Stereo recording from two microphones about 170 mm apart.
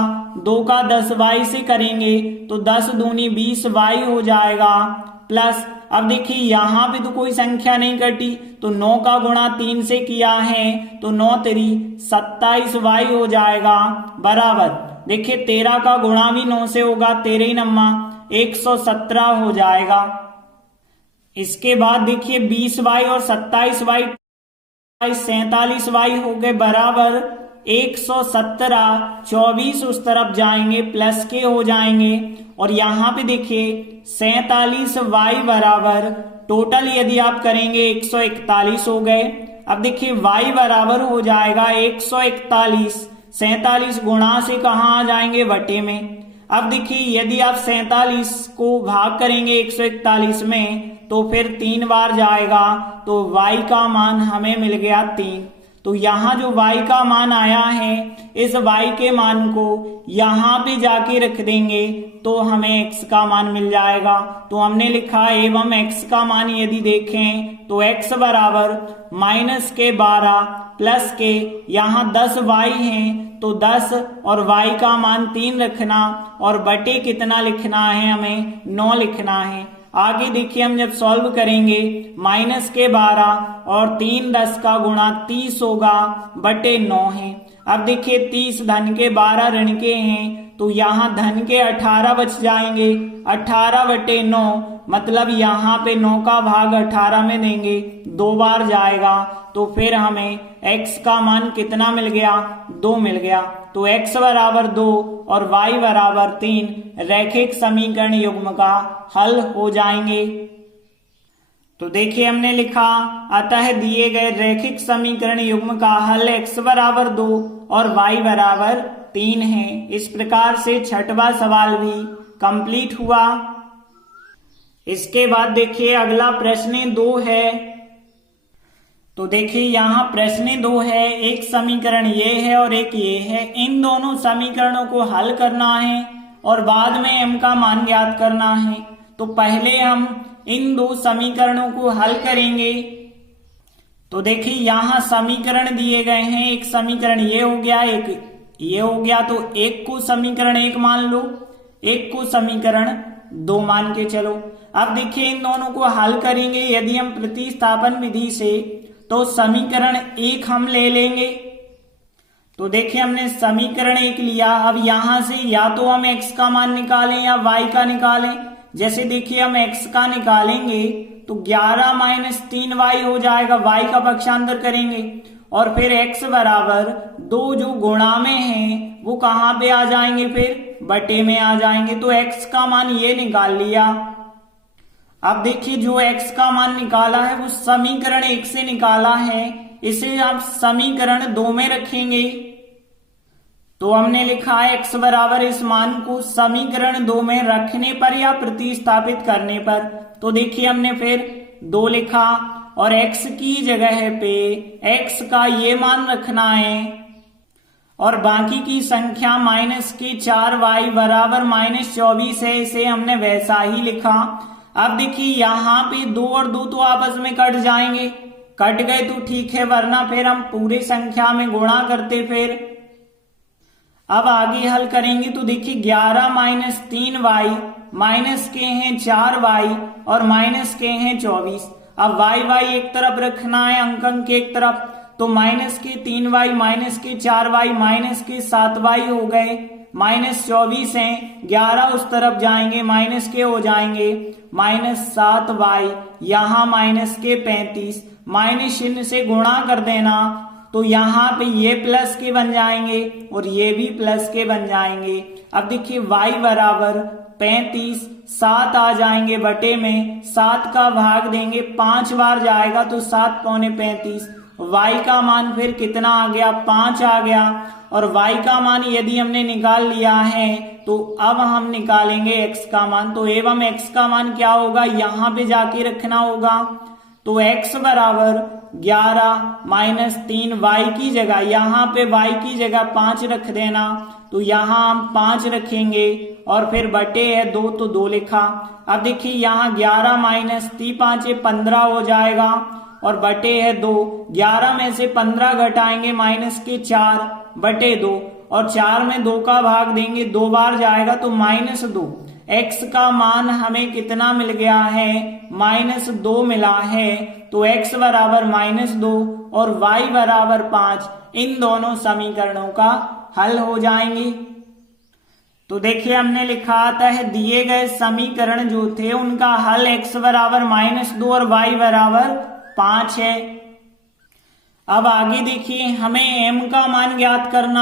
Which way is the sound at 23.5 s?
30° right (ahead or behind).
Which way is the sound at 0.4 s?
30° right (ahead or behind).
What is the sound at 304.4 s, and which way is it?
Speech, 25° right (ahead or behind).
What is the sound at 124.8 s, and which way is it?
Speech, 25° right (ahead or behind).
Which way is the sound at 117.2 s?
25° right (ahead or behind).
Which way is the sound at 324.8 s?
30° right (ahead or behind).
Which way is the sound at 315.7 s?
25° right (ahead or behind).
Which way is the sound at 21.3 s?
30° right (ahead or behind).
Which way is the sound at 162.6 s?
30° right (ahead or behind).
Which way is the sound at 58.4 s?
35° right (ahead or behind).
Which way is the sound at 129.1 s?
25° right (ahead or behind).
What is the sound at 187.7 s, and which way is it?
Speech, 25° right (ahead or behind).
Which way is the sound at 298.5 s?
25° right (ahead or behind).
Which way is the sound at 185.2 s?
25° right (ahead or behind).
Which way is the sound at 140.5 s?
30° right (ahead or behind).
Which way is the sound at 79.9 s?
30° right (ahead or behind).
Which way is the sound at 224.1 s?
30° right (ahead or behind).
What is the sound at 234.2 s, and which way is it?
Speech, 25° right (ahead or behind).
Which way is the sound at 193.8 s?
25° right (ahead or behind).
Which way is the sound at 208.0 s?
30° right (ahead or behind).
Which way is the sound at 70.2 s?
30° right (ahead or behind).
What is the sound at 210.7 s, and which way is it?
Speech, 25° right (ahead or behind).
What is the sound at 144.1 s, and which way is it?
A man's voice, 30° right (ahead or behind).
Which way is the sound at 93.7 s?
25° right (ahead or behind).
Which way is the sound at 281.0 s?
30° right (ahead or behind).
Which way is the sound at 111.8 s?
25° right (ahead or behind).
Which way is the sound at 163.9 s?
25° right (ahead or behind).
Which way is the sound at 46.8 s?
30° right (ahead or behind).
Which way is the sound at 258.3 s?
25° right (ahead or behind).